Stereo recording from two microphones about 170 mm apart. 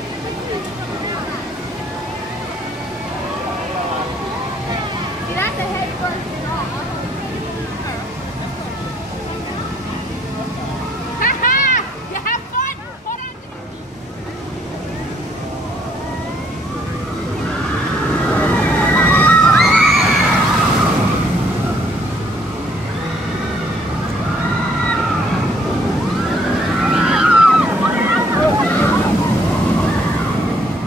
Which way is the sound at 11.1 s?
55° left (ahead or behind).